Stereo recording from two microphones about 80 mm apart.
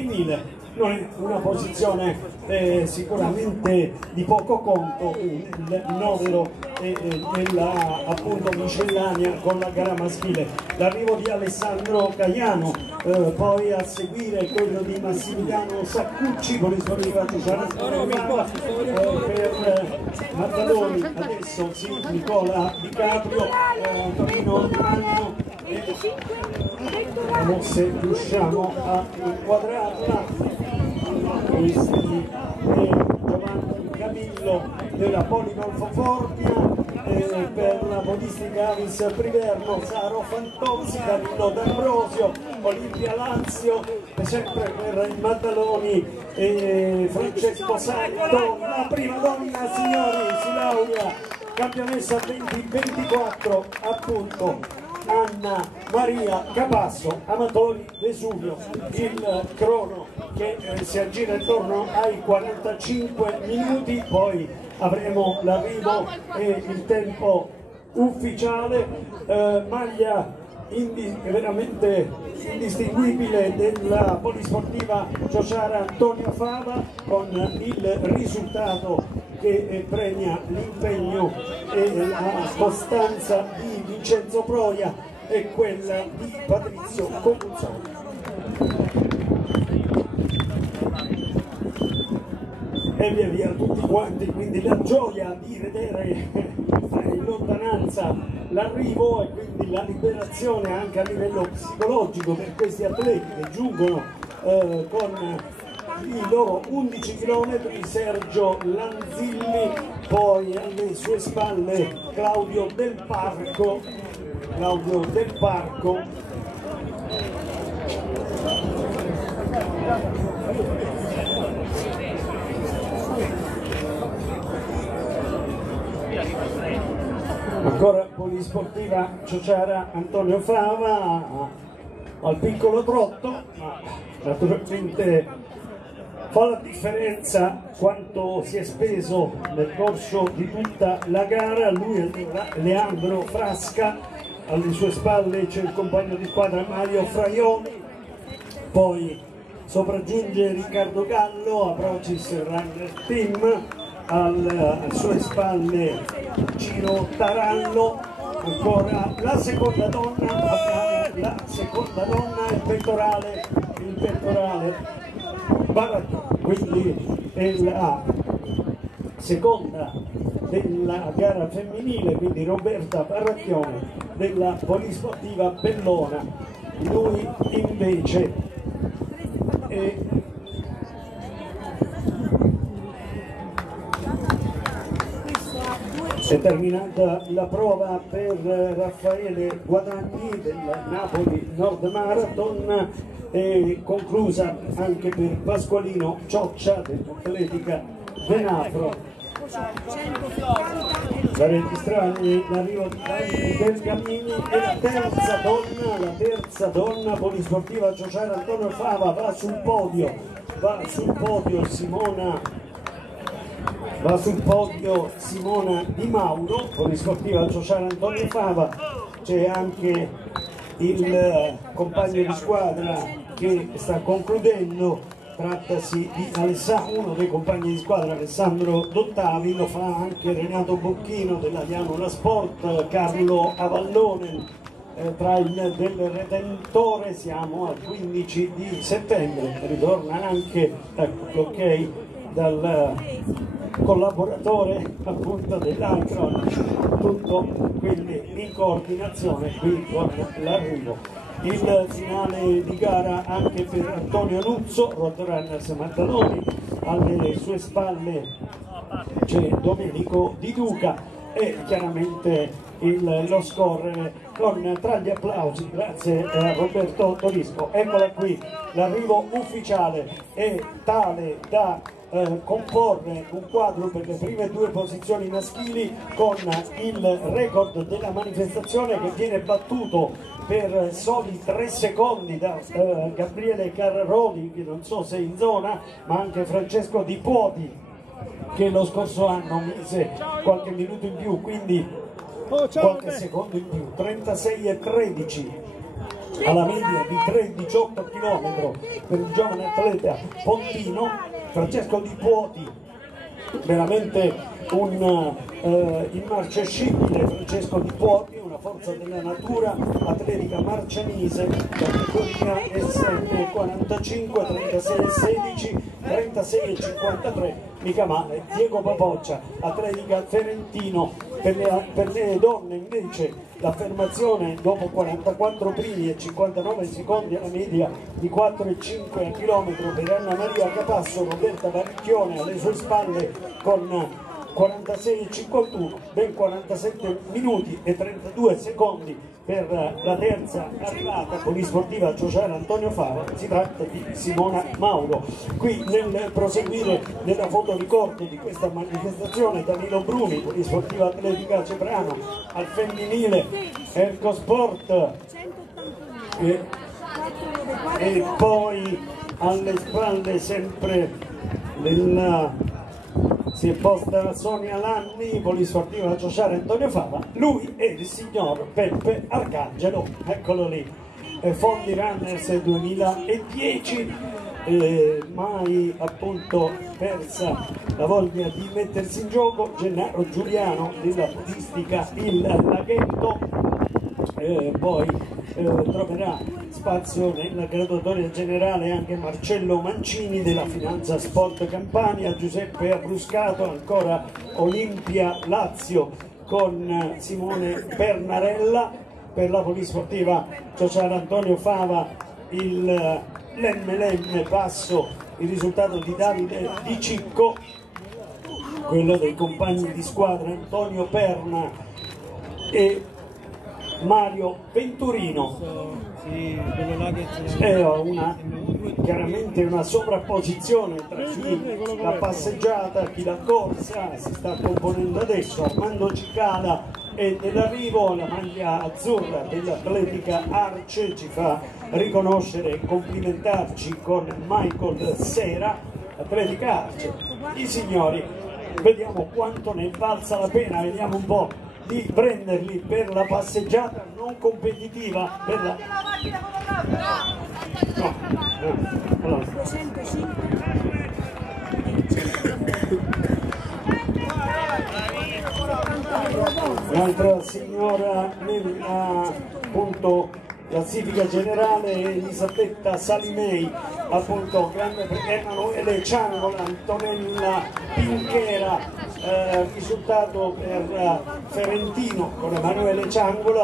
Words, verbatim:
Non è una posizione eh, sicuramente di poco conto il novero eh, della appunto miscellanea con la gara maschile. L'arrivo di Alessandro Caiano, eh, poi a seguire quello di Massimiliano Saccucci, con i suoi arrivati già eh, per eh, Mattadori. Adesso sì, Nicola Di Caprio, eh, Torino Anno. Vediamo se riusciamo a inquadrarla. Questi è Giovanni Camillo della Poligolfo Fortia, eh, per la Podistica Avis Priverno, Saro Fantozzi, Danilo D'Ambrosio, Olimpia Lazio, e sempre per i Maddaloni eh, Francesco Santo. La prima donna, signori, si laurea campionessa venti ventiquattro, appunto Anna Maria Capasso, Amatori Vesuvio. Il crono che eh, si aggira intorno ai quarantacinque minuti, poi avremo l'arrivo e il tempo ufficiale, eh, maglia indi veramente indistinguibile della polisportiva Ciociara Antonia Fava, con il risultato che eh, premia l'impegno e la costanza di Vincenzo Proia e quella di Patrizio Comuzzoni. E via via tutti quanti, quindi la gioia di vedere in lontananza l'arrivo e quindi la liberazione anche a livello psicologico per questi atleti che giungono eh, con i loro undici chilometri. Sergio Lanzilli, poi alle sue spalle Claudio Del Parco, Claudio Del Parco ancora polisportiva Ciociara Antonio Fava al piccolo trotto, ma naturalmente fa la differenza quanto si è speso nel corso di tutta la gara. Lui è Leandro Frasca, alle sue spalle c'è il compagno di squadra Mario Fraioni, poi sopraggiunge Riccardo Gallo, Aprocis Runner Team, al, alle sue spalle Ciro Tarallo, ancora la seconda donna, abbiamo la seconda donna, il pettorale, il pettorale Baratto, quindi è la seconda della gara femminile, quindi Roberta Baracchione della polisportiva Bellona. Lui invece è è terminata la prova per Raffaele Guadagni del Napoli Nord Marathon e conclusa anche per Pasqualino Cioccia dell'Atletica Venafro. Da registrare l'arrivo di Davide Bergamini e la terza donna, la terza donna polisportiva Ciociara Antonio Fava va sul podio, va sul podio Simona va sul podio Simona Di Mauro, polisportiva Ciociara Antonio Fava. C'è anche il compagno di squadra che sta concludendo, trattasi di Alessandro, uno dei compagni di squadra, Alessandro Dottavi, lo fa anche Renato Bocchino della Dianola Sport, Carlo Avallone eh, trail del Redentore. Siamo al quindici di settembre, ritorna anche l'ok dal collaboratore appunto dell'Icron, tutto quindi in coordinazione qui con l'arrivo. Il finale di gara anche per Antonio Nuzzo, Roadrunners Maddaloni, alle sue spalle c'è Domenico Di Duca e chiaramente il, lo score con tra gli applausi grazie a Roberto Torisco. Eccola qui, l'arrivo ufficiale è tale da Eh, comporre un quadro per le prime due posizioni maschili con il record della manifestazione che viene battuto per soli tre secondi da eh, Gabriele Carraroli, che non so se è in zona, ma anche Francesco Di Puoti, che lo scorso anno mise qualche minuto in più, quindi qualche secondo in più, trentasei e tredici alla media di tre virgola diciotto chilometri per il giovane atleta pontino. Francesco Di Puoti, veramente un eh, immarcescibile Francesco Di Puoti, una forza della natura, atletica marcianise, categoria S M quarantacinque, trentasei e sedici, trentasei e cinquantatré, mica male. Diego Papoccia, atletica ferentino. Per le, per le donne invece l'affermazione dopo quarantaquattro primi e cinquantanove secondi alla media di quattro virgola cinque a chilometro per Anna Maria Capasso, Roberta Varicchione alle sue spalle con quarantasei e cinquantuno, ben quarantasette minuti e trentadue secondi per la terza arrivata polisportiva sociale Antonio Fava. Si tratta di Simona Mauro. Qui nel proseguire della fotoricordo di questa manifestazione Danilo Bruni, polisportiva atletica Ceprano, al femminile Ercosport e, e poi alle spalle sempre della si è posta Sonia Lanni, polisportiva sociale Antonio Fava. Lui è il signor Peppe Arcangelo, eccolo lì. eh, Fondi Runners duemiladieci, eh, mai appunto persa la voglia di mettersi in gioco. Gennaro Giuliano della podistica Il Laghetto, eh, poi eh, troverà spazio nella graduatoria generale anche Marcello Mancini della Finanza Sport Campania, Giuseppe Abruscato, ancora Olimpia Lazio con Simone Bernarella. Per la polisportiva sociale Antonio Fava il l'emme l'emme Passo, il risultato di Davide Di Cicco, quello dei compagni di squadra Antonio Perna e Mario Venturino. È una, chiaramente una sovrapposizione tra chi l'ha passeggiata, chi l'ha corsa, si sta componendo adesso. Armando Cicala è nell'arrivo, la maglia azzurra dell'Atletica Arce ci fa riconoscere e complimentarci con Michael Sera, Atletica Arce. I signori, vediamo quanto ne valsa la pena, vediamo un po' di prenderli per la passeggiata non competitiva, per la... no, no. Allora. Un'altra signora nella appunto classifica generale è Elisabetta Salimei, appunto grande Emanuele Ciangola, Antonella Pinchera, eh, risultato per uh, Ferentino con Emanuele Ciangola.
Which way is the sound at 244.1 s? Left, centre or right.
Centre.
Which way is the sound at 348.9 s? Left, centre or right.
Centre.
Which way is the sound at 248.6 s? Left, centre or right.
Centre.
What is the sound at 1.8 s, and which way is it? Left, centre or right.
A man's voice, centre.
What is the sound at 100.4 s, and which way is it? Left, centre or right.
Speech, centre.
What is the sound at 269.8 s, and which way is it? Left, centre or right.
A man's voice, left.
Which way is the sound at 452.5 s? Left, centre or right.
Centre.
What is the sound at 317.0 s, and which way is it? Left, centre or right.
Speech, left.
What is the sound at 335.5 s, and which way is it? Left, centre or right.
Speech, centre.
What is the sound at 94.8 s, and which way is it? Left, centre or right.
Speech, centre.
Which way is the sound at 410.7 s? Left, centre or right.
Centre.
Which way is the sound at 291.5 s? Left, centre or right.
Centre.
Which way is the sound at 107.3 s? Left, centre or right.
Centre.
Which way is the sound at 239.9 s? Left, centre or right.
Centre.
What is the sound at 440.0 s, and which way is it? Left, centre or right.
A man's voice, centre.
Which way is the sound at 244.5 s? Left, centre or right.
Centre.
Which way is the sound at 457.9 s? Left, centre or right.
Centre.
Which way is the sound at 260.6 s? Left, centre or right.
Centre.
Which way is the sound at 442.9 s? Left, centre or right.
Centre.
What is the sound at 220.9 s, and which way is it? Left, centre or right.
Speech, centre.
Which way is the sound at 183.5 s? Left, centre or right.
Centre.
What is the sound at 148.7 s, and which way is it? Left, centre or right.
A man's voice, centre.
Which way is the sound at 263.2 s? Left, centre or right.
Centre.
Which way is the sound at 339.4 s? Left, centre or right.
Left.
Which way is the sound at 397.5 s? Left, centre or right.
Left.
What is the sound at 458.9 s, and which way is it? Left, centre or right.
Run, centre.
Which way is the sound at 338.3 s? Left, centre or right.
Centre.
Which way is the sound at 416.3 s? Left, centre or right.
Centre.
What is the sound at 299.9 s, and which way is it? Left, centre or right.
A man's voice, centre.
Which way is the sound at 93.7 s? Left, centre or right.
Centre.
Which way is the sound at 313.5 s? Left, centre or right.
Centre.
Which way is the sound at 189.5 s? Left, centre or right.
Centre.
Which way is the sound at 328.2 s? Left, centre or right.
Left.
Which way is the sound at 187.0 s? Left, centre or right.
Centre.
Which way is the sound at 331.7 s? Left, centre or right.
Centre.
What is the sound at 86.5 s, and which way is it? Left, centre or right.
Speech, centre.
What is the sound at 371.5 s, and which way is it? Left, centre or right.
Speech, centre.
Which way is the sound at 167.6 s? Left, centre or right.
Centre.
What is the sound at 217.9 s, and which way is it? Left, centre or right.
Speech, centre.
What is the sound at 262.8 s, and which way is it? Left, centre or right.
A man's voice, left.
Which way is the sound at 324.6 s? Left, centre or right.
Centre.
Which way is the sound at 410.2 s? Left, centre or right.
Left.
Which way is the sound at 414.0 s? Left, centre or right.
Centre.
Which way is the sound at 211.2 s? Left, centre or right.
Centre.